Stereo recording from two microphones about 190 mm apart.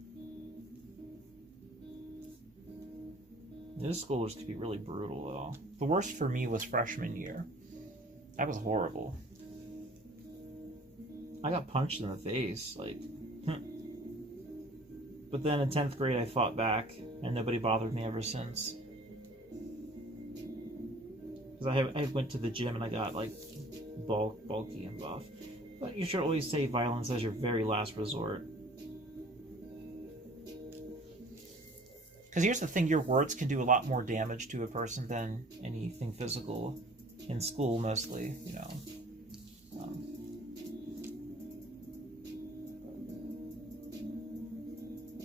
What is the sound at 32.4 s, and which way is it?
Speech, 40° right (ahead or behind).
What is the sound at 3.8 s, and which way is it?
Speech, 35° right (ahead or behind).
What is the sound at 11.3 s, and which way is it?
Speech, 35° right (ahead or behind).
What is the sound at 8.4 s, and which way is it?
Speech, 40° right (ahead or behind).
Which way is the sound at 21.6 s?
25° right (ahead or behind).